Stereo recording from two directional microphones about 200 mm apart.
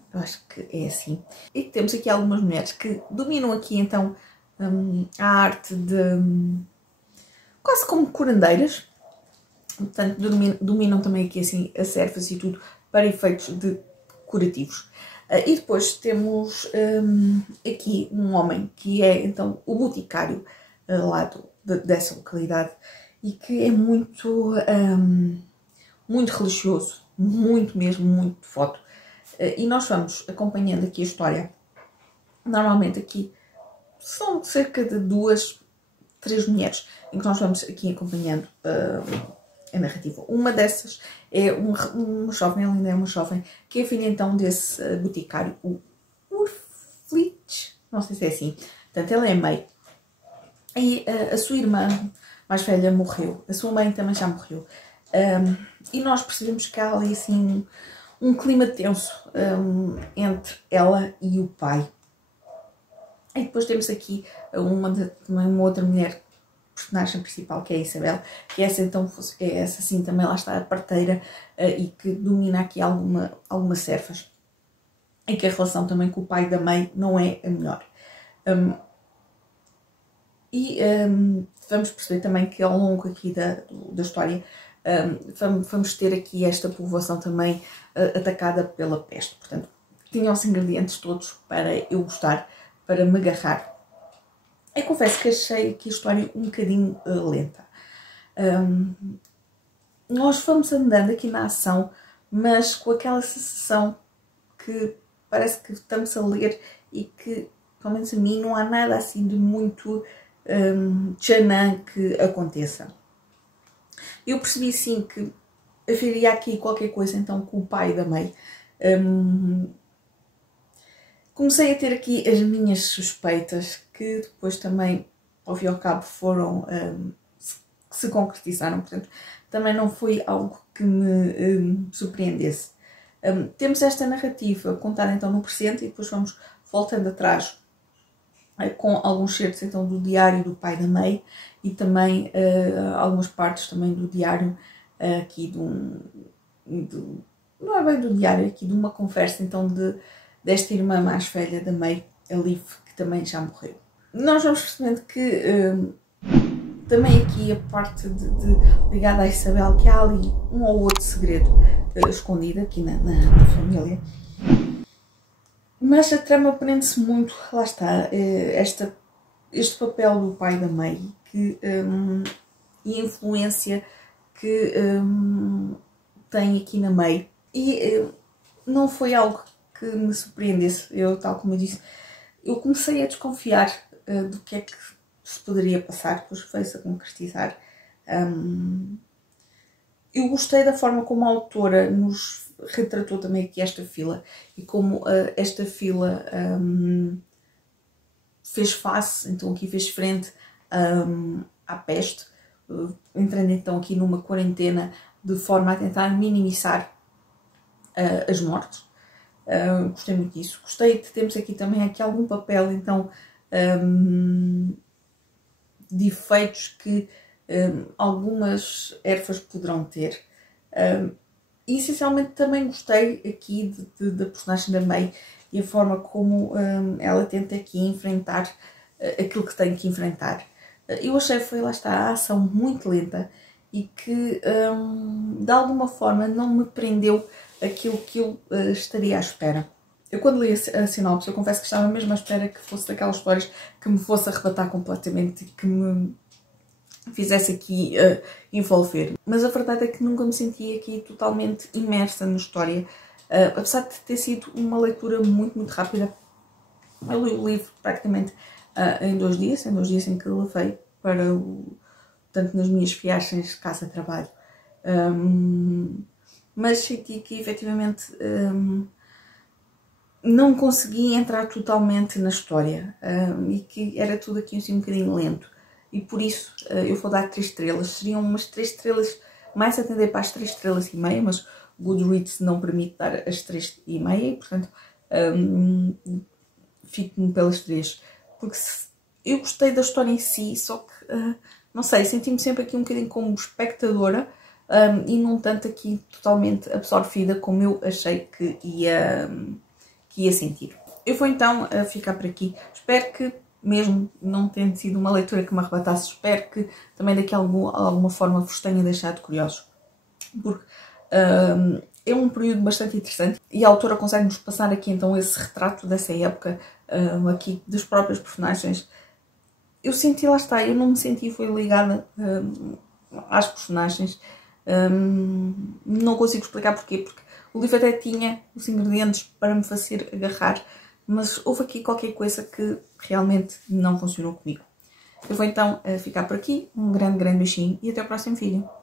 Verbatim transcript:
Eu acho que é assim. E temos aqui algumas mulheres que dominam aqui então um, a arte de... Um, quase como curandeiras. Portanto, dominam, dominam também aqui assim as ervas e tudo para efeitos de curativos. Uh, e depois temos um, aqui um homem que é então o boticário uh, lá do, de, dessa localidade e que é muito, um, muito religioso, muito mesmo, muito devoto. Uh, e nós vamos acompanhando aqui a história. Normalmente aqui são cerca de duas, três mulheres em que nós vamos aqui acompanhando uh, a narrativa. Uma dessas é uma, uma jovem, ela ainda é uma jovem, que é filha então desse uh, boticário, o Urflitz, não sei se é assim. Portanto, ela é mãe. E uh, a sua irmã mais velha morreu. A sua mãe também já morreu. Um, e nós percebemos que há ali assim um, um clima tenso um, entre ela e o pai. E depois temos aqui uma, de, uma outra mulher, personagem principal, que é a Isabel, que essa então é essa sim também lá está a parteira uh, e que domina aqui alguma, algumas servas. E que a relação também com o pai da mãe não é a melhor. Um, e um, vamos perceber também que ao longo aqui da, da história um, vamos ter aqui esta povoação também uh, atacada pela peste. Portanto, tinham os ingredientes todos para eu gostar, para me agarrar. Eu confesso que achei aqui a história um bocadinho uh, lenta. Um, nós vamos andando aqui na ação, mas com aquela sensação que parece que estamos a ler e que, pelo menos a mim, não há nada assim de muito um, tchanã que aconteça. Eu percebi sim que haveria aqui qualquer coisa então com o pai da mãe. Um, comecei a ter aqui as minhas suspeitas, que depois também, ao fim e ao cabo, foram, um, se, se concretizaram. Portanto, também não foi algo que me um, surpreendesse. Um, temos esta narrativa contada então no presente e depois vamos voltando atrás uh, com alguns certos então do diário do pai da mãe e também uh, algumas partes também do diário uh, aqui de um, de, não é bem do diário, aqui de uma conversa então de, desta irmã mais velha da mãe, a Liv, que também já morreu. Nós vamos percebendo que um, também aqui a parte de, de, ligada à Isabel, que há ali um ou outro segredo uh, escondido aqui na, na, na família. Mas a trama prende-se muito, lá está, uh, esta, este papel do pai e da mãe, que um, e a influência que um, tem aqui na meio. E uh, não foi algo que me surpreendesse. Eu, tal como eu disse, eu comecei a desconfiar uh, do que é que se poderia passar, depois veio-se a concretizar. Um, eu gostei da forma como a autora nos retratou também aqui esta fila e como uh, esta fila um, fez face, então aqui fez frente um, à peste, uh, entrando então aqui numa quarentena de forma a tentar minimizar uh, as mortes. Uh, gostei muito disso. Gostei de termos aqui também aqui algum papel então um, de efeitos que um, algumas ervas poderão ter. Um, e essencialmente também gostei aqui da personagem da May e a forma como um, ela tenta aqui enfrentar uh, aquilo que tem que enfrentar. Uh, eu achei que foi, lá está, a ação muito lenta e que um, de alguma forma não me prendeu aquilo que eu uh, estaria à espera. Eu quando li a sinopse, eu confesso que estava mesmo à espera que fosse daquelas histórias que me fosse arrebatar completamente e que me fizesse aqui uh, envolver. Mas a verdade é que nunca me senti aqui totalmente imersa na história. Uh, apesar de ter sido uma leitura muito, muito rápida. Eu li o livro praticamente uh, em dois dias, em dois dias em que levei para o... tanto nas minhas viagens de casa-trabalho. Um, mas senti que efetivamente um, não consegui entrar totalmente na história um, e que era tudo aqui assim um bocadinho lento. E por isso uh, eu vou dar três estrelas. Seriam umas três estrelas, mais a tender para as três estrelas e meia, mas o Goodreads não permite dar as três e meia e portanto um, fico-me pelas três. Porque se, eu gostei da história em si, só que uh, não sei, senti-me sempre aqui um bocadinho como espectadora um, e não tanto aqui totalmente absorvida como eu achei que ia, um, que ia sentir. Eu vou então uh, ficar por aqui. Espero que, mesmo não tendo sido uma leitura que me arrebatasse, espero que também daqui a algum, alguma forma vos tenha deixado curiosos. Porque um, é um período bastante interessante e a autora consegue-nos passar aqui então esse retrato dessa época, um, aqui dos próprios personagens. Eu senti, lá está, eu não me senti, foi ligada um, às personagens. Um, não consigo explicar porquê, porque o livro até tinha os ingredientes para me fazer agarrar, mas houve aqui qualquer coisa que realmente não funcionou comigo. Eu vou então uh, ficar por aqui. Um grande, grande beijinho e até o próximo vídeo.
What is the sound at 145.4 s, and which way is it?
Speech, 20° left (ahead or behind).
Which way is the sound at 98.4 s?
20° left (ahead or behind).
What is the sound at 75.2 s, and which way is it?
Speech, 20° left (ahead or behind).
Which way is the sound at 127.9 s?
20° left (ahead or behind).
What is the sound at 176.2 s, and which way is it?
Speech, 15° left (ahead or behind).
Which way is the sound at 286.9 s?
20° left (ahead or behind).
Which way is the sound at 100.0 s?
20° left (ahead or behind).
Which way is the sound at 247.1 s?
15° left (ahead or behind).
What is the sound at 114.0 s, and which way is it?
Speech, 10° left (ahead or behind).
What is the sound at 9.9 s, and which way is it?
Speech, 15° left (ahead or behind).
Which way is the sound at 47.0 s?
20° left (ahead or behind).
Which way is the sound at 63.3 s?
15° left (ahead or behind).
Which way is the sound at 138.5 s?
20° left (ahead or behind).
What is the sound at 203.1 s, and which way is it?
Speech, 20° left (ahead or behind).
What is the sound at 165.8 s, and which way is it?
Speech, 20° left (ahead or behind).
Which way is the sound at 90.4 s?
15° left (ahead or behind).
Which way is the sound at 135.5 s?
20° left (ahead or behind).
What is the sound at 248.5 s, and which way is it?
Speech, 15° left (ahead or behind).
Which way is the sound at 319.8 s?
15° left (ahead or behind).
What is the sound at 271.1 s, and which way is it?
Speech, 15° left (ahead or behind).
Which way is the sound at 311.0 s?
20° left (ahead or behind).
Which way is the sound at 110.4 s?
15° left (ahead or behind).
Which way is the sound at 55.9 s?
20° left (ahead or behind).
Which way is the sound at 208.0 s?
20° left (ahead or behind).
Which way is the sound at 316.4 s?
15° left (ahead or behind).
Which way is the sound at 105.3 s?
20° left (ahead or behind).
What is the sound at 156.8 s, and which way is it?
Speech, 20° left (ahead or behind).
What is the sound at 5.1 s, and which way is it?
Speech, 15° left (ahead or behind).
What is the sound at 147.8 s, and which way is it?
Speech, 20° left (ahead or behind).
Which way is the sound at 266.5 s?
15° left (ahead or behind).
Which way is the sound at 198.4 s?
20° left (ahead or behind).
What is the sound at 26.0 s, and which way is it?
Speech, 20° left (ahead or behind).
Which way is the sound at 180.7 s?
20° left (ahead or behind).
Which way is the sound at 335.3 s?
15° left (ahead or behind).